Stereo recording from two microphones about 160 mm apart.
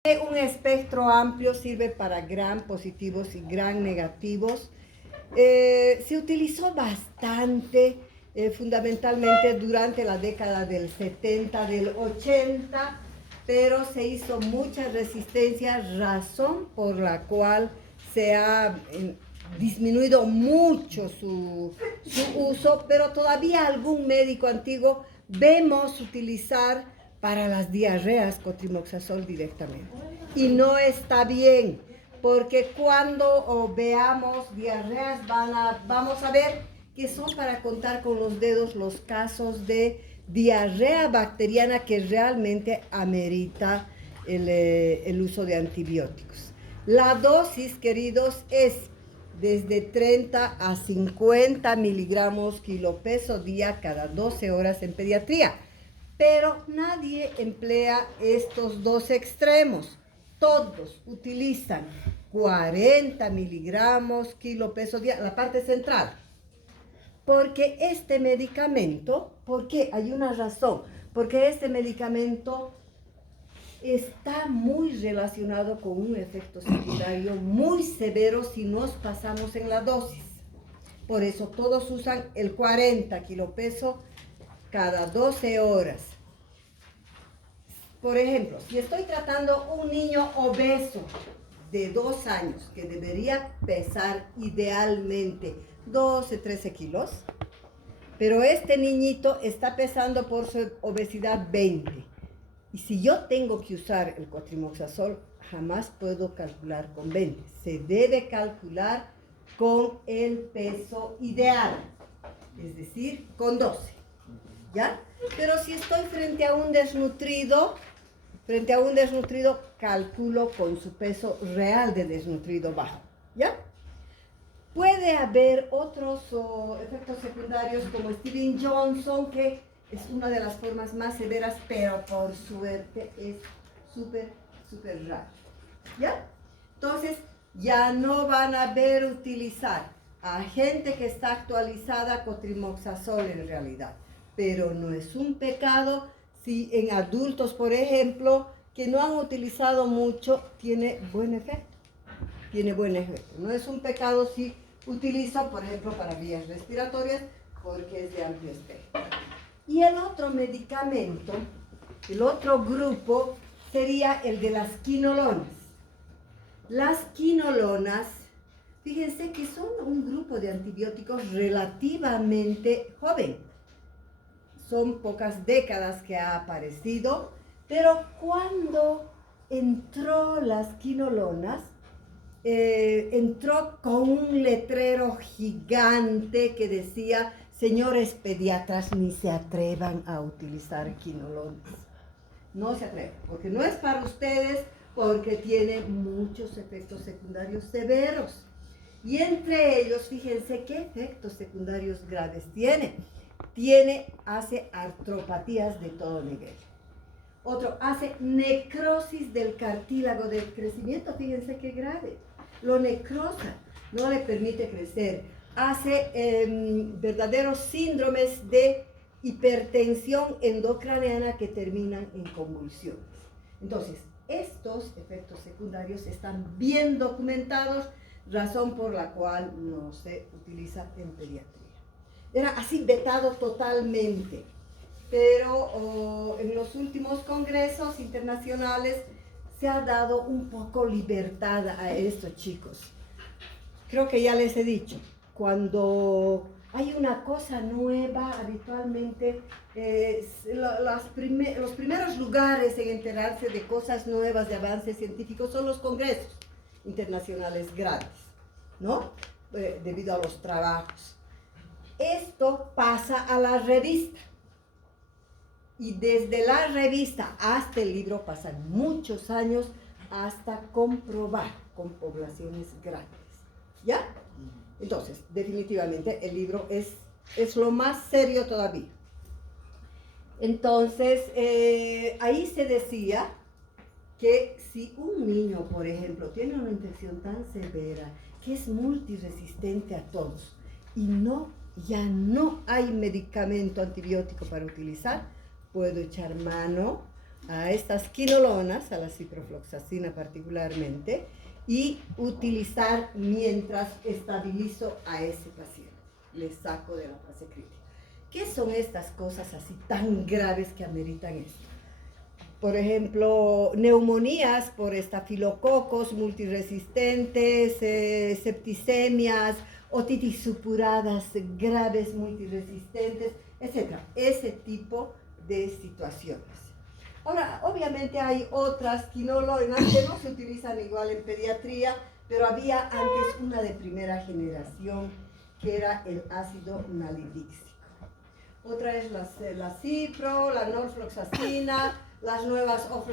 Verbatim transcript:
Un espectro amplio sirve para gran positivos y gran negativos. Eh, se utilizó bastante, eh, fundamentalmente durante la década del setenta, del ochenta, pero se hizo mucha resistencia, razón por la cual se ha eh, disminuido mucho su, su uso, pero todavía algún médico antiguo vemos utilizar para las diarreas cotrimoxazol directamente. Y no está bien, porque cuando oh, veamos diarreas van a, vamos a ver que son para contar con los dedos los casos de diarrea bacteriana que realmente amerita el, eh, el uso de antibióticos. La dosis, queridos, es desde treinta a cincuenta miligramos kilopeso día cada doce horas en pediatría. Pero nadie emplea estos dos extremos. Todos utilizan cuarenta miligramos kilopeso día, la parte central. Porque este medicamento, ¿por qué? Hay una razón. Porque este medicamento está muy relacionado con un efecto secundario muy severo si nos pasamos en la dosis. Por eso todos usan el cuarenta kilopeso cada doce horas. Por ejemplo, si estoy tratando un niño obeso de dos años que debería pesar idealmente doce, trece kilos, pero este niñito está pesando por su obesidad veinte. Y si yo tengo que usar el cotrimoxazol, jamás puedo calcular con veinte. Se debe calcular con el peso ideal, es decir, con doce. ¿Ya? Pero si estoy frente a un desnutrido, frente a un desnutrido, calculo con su peso real de desnutrido bajo. ¿Ya? Puede haber otros oh, efectos secundarios como Steven Johnson, que es una de las formas más severas, pero por suerte es súper, súper raro. ¿Ya? Entonces, ya no van a ver utilizar a gente que está actualizada cotrimoxazol en realidad. Pero no es un pecado si en adultos, por ejemplo, que no han utilizado mucho, tiene buen efecto. Tiene buen efecto. No es un pecado si utilizo, por ejemplo, para vías respiratorias, porque es de amplio espectro. Y el otro medicamento, el otro grupo, sería el de las quinolonas. Las quinolonas, fíjense que son un grupo de antibióticos relativamente joven. son pocas décadas que ha aparecido, pero cuando entró las quinolonas, eh, entró con un letrero gigante que decía: señores pediatras, ni se atrevan a utilizar quinolonas. No se atrevan, porque no es para ustedes, porque tiene muchos efectos secundarios severos. Y entre ellos, fíjense qué efectos secundarios graves tiene. Tiene, hace artropatías de todo nivel. Otro, hace necrosis del cartílago del crecimiento. Fíjense qué grave. Lo necrosa, no le permite crecer. Hace eh, verdaderos síndromes de hipertensión endocraneana que terminan en convulsiones. Entonces, estos efectos secundarios están bien documentados, razón por la cual no se utiliza en pediatría. Era así vetado totalmente, pero oh, en los últimos congresos internacionales se ha dado un poco libertad a estos chicos. Creo que ya les he dicho, cuando hay una cosa nueva, habitualmente eh, los, primer, los primeros lugares en enterarse de cosas nuevas, de avances científicos, son los congresos internacionales grandes, ¿no? Eh, debido a los trabajos. Esto pasa a la revista. Y desde la revista hasta el libro pasan muchos años hasta comprobar con poblaciones grandes. ¿Ya? Entonces, definitivamente el libro es, es lo más serio todavía. Entonces, eh, ahí se decía que si un niño, por ejemplo, tiene una infección tan severa que es multiresistente a todos y no, ya no hay medicamento antibiótico para utilizar, puedo echar mano a estas quinolonas, a la ciprofloxacina particularmente, y utilizar mientras estabilizo a ese paciente, le saco de la fase crítica. ¿Qué son estas cosas así tan graves que ameritan esto? Por ejemplo, neumonías por estafilococos multiresistentes, eh, septicemias, otitis supuradas graves multiresistentes, etcétera. Ese tipo de situaciones. Ahora, obviamente hay otras quinolonas que no se utilizan igual en pediatría, pero había antes una de primera generación que era el ácido nalidíxico. Otra es la, la cipro, la norfloxacina, las nuevas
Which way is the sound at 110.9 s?
65° right (ahead or behind).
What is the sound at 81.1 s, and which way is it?
Speech, 70° right (ahead or behind).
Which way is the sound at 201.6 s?
55° right (ahead or behind).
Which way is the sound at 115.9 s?
55° right (ahead or behind).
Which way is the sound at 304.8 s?
75° right (ahead or behind).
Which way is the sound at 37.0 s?
65° right (ahead or behind).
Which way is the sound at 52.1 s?
35° right (ahead or behind).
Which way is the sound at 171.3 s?
60° right (ahead or behind).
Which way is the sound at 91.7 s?
75° right (ahead or behind).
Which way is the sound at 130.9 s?
90° right.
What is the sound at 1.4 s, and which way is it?
Speech, 45° right (ahead or behind).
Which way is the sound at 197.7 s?
90° right.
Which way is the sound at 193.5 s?
65° right (ahead or behind).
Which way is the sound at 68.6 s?
80° right.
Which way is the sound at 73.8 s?
60° right (ahead or behind).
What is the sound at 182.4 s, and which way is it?
A woman's voice, 60° right (ahead or behind).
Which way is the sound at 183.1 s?
60° right (ahead or behind).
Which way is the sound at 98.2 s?
55° right (ahead or behind).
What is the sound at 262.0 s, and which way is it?
A woman's voice, 50° right (ahead or behind).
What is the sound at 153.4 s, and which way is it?
Speech, 25° right (ahead or behind).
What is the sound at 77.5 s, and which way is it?
Speech, 70° right (ahead or behind).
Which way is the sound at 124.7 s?
55° right (ahead or behind).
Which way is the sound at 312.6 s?
55° right (ahead or behind).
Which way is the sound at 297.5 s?
55° right (ahead or behind).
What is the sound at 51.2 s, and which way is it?
A woman's voice, 5° right (ahead or behind).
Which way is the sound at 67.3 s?
90° right.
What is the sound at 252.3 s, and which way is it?
Speech, 75° right (ahead or behind).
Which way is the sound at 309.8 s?
65° right (ahead or behind).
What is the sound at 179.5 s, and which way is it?
A woman's voice, 30° right (ahead or behind).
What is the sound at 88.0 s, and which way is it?
Speech, 70° right (ahead or behind).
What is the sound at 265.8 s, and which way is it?
A woman's voice, 65° right (ahead or behind).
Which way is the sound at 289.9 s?
55° right (ahead or behind).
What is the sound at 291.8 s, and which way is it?
A woman's voice, 55° right (ahead or behind).